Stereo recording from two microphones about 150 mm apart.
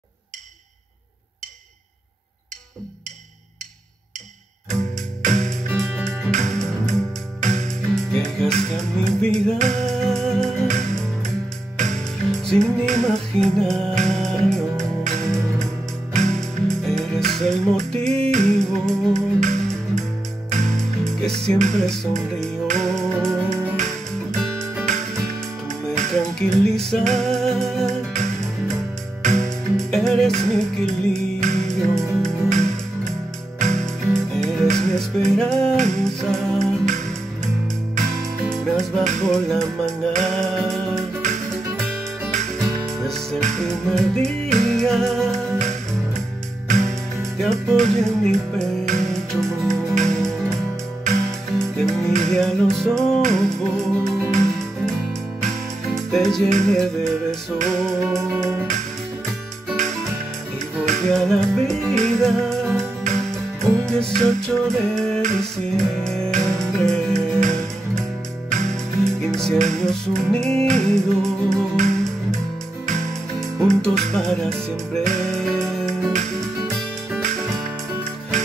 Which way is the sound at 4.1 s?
55° right (ahead or behind).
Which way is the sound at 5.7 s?
15° right (ahead or behind).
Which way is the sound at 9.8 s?
5° left (ahead or behind).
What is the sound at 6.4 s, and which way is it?
Music, 5° left (ahead or behind).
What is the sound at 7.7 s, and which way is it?
Music, 5° left (ahead or behind).